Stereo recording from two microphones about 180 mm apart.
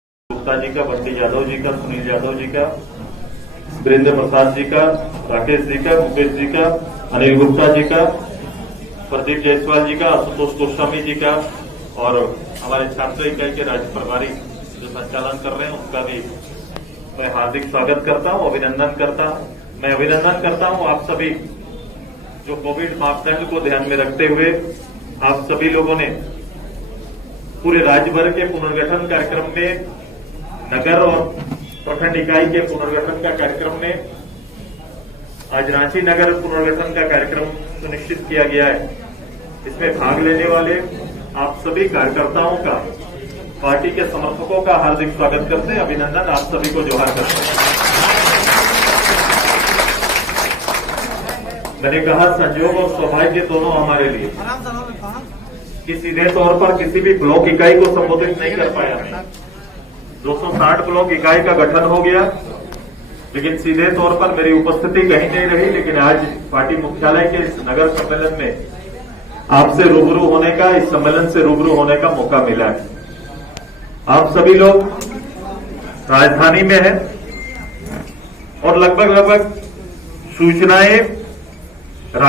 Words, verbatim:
गुप्ता जी का, बंटी यादव जी का, सुनील यादव जी का, वीरेंद्र प्रसाद जी का, राकेश जी का, मुकेश जी का, अनिल गुप्ता जी का, प्रदीप जायसवाल जी का, आशुतोष गोस्वामी जी का और हमारे छात्र इकाई के राज्य प्रभारी जो संचालन कर रहे हैं उसका भी मैं हार्दिक स्वागत करता हूं, अभिनंदन करता हूं। मैं अभिनंदन करता हूं आप सभी जो कोविड मापदंड को ध्यान में रखते हुए आप सभी लोगों ने पूरे राज्य भर के पुनर्गठन कार्यक्रम में, नगर और प्रखंड इकाई के पुनर्गठन का कार्यक्रम में आज रांची नगर पुनर्गठन का कार्यक्रम सुनिश्चित किया गया है। इसमें भाग लेने वाले आप सभी कार्यकर्ताओं का, पार्टी के समर्थकों का हार्दिक स्वागत करते हैं, अभिनंदन, आप सभी को जोहार करते हैं। मैंने कहा संयोग और सौभाग्य दोनों हमारे लिए कि सीधे तौर पर किसी भी ब्लॉक इकाई को संबोधित नहीं कर पाया। दो सौ साठ ब्लॉक इकाई का गठन हो गया, लेकिन सीधे तौर पर मेरी उपस्थिति कहीं नहीं रही। लेकिन आज पार्टी मुख्यालय के इस नगर सम्मेलन में आपसे रूबरू होने का, इस सम्मेलन से रूबरू होने का मौका मिला है। आप सभी लोग राजधानी में हैं और लगभग लगभग सूचनाएं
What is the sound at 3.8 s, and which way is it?
A man's voice, 45° right (ahead or behind).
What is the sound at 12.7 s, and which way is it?
A man's voice, 40° right (ahead or behind).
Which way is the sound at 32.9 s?
35° right (ahead or behind).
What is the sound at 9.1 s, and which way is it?
A man's voice, 40° right (ahead or behind).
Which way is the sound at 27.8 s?
55° right (ahead or behind).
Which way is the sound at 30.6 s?
55° right (ahead or behind).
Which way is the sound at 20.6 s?
55° right (ahead or behind).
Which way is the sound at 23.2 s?
60° right (ahead or behind).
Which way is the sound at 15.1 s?
35° right (ahead or behind).